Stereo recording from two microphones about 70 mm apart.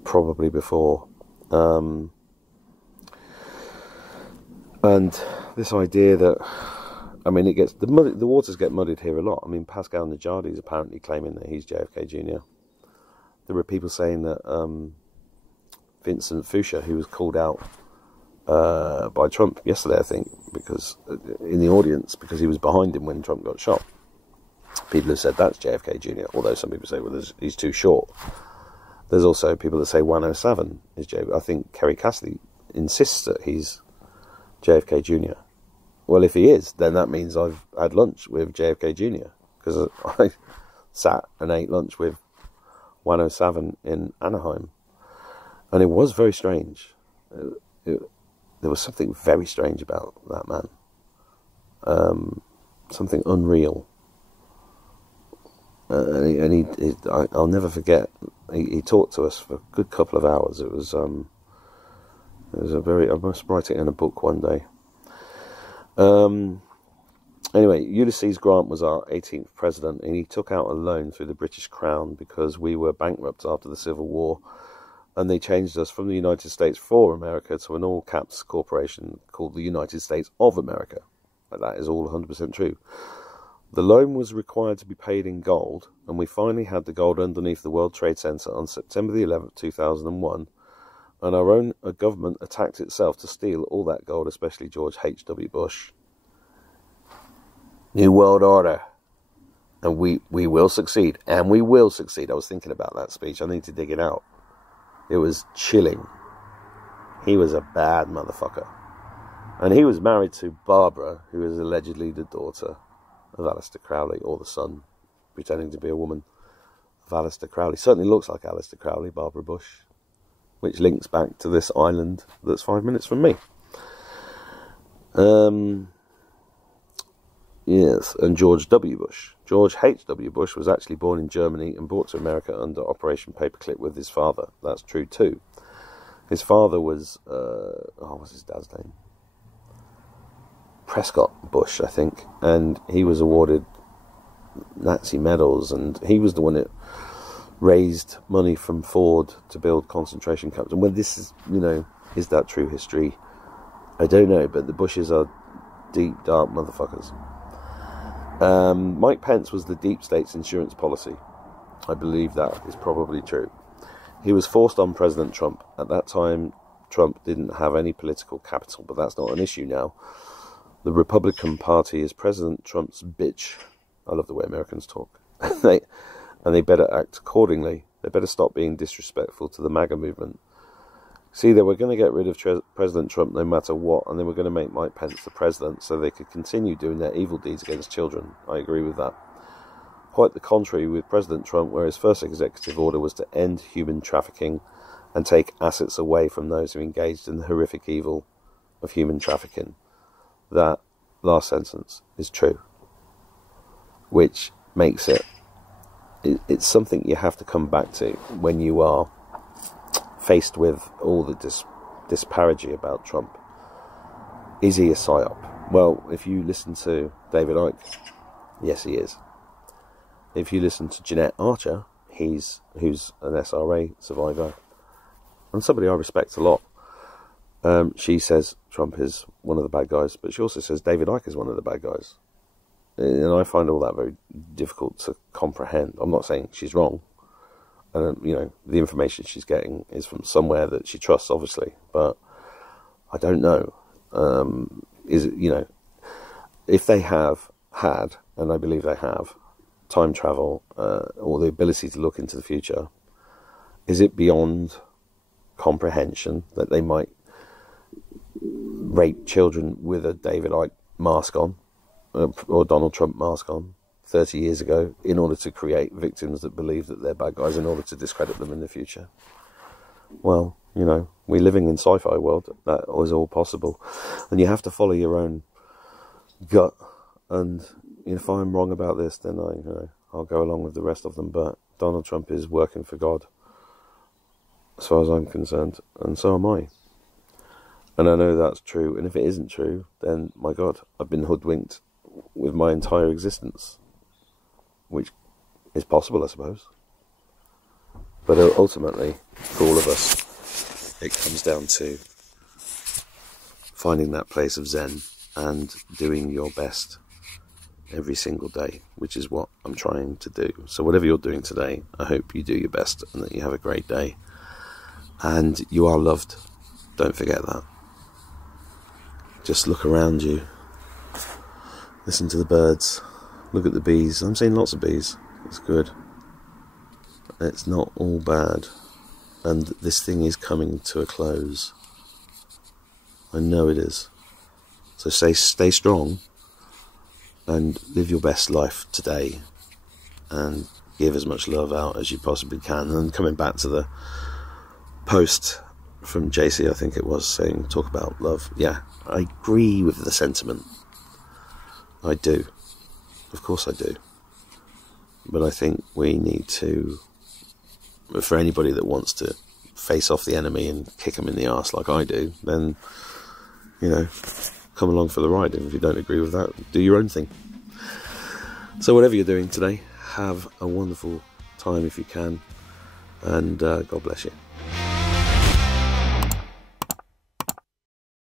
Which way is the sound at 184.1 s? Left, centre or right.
Centre.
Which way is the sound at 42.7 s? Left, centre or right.
Right.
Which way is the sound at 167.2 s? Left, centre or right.
Centre.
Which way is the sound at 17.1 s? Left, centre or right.
Centre.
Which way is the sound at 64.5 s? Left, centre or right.
Right.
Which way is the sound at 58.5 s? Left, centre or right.
Centre.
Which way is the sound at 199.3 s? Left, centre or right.
Right.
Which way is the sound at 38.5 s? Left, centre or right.
Right.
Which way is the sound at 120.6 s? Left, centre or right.
Right.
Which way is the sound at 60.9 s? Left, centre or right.
Right.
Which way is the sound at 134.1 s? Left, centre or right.
Right.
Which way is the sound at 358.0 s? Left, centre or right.
Centre.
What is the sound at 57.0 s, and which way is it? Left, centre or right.
Speech, right.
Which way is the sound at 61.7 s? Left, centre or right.
Right.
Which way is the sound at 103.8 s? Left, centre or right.
Right.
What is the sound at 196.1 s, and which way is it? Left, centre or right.
Speech, right.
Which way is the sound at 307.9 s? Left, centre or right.
Centre.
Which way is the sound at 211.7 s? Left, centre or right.
Centre.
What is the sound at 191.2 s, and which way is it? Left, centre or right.
Speech, centre.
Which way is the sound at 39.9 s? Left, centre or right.
Centre.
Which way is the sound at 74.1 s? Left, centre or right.
Centre.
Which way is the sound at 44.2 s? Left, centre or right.
Right.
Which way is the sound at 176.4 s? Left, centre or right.
Right.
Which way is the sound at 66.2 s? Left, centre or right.
Right.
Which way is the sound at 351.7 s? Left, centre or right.
Centre.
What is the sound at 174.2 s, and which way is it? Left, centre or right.
Speech, centre.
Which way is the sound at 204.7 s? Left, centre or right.
Centre.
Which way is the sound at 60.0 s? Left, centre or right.
Right.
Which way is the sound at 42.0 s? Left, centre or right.
Right.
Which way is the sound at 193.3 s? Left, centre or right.
Right.